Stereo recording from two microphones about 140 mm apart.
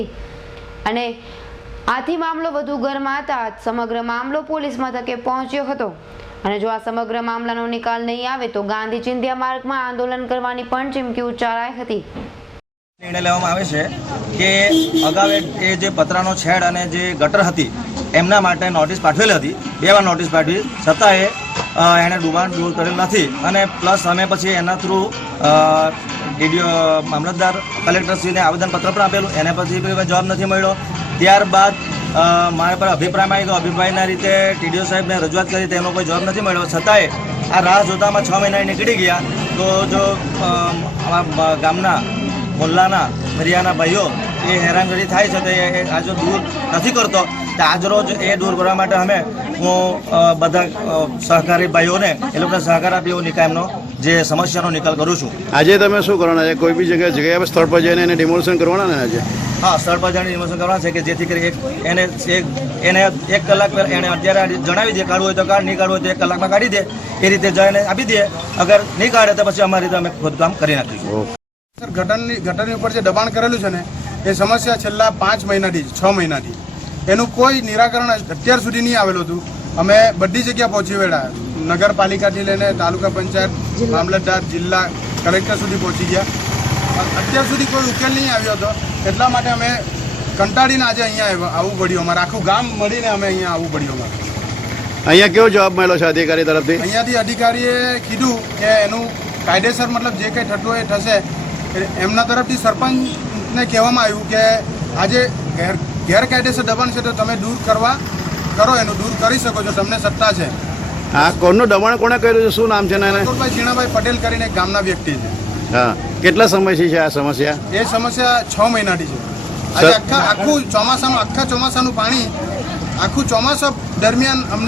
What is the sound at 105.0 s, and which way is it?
Speech, 10° left (ahead or behind).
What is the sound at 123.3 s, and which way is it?
Speech, 10° left (ahead or behind).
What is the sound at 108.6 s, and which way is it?
Speech, 15° left (ahead or behind).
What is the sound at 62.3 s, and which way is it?
A man's voice, 10° left (ahead or behind).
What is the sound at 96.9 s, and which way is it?
Speech, 10° left (ahead or behind).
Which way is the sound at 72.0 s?
10° left (ahead or behind).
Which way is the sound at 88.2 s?
15° left (ahead or behind).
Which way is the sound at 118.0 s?
10° left (ahead or behind).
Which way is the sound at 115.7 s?
Centre (ahead or behind).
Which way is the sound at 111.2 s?
Centre (ahead or behind).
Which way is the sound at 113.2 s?
10° left (ahead or behind).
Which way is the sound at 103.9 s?
15° left (ahead or behind).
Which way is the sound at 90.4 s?
15° left (ahead or behind).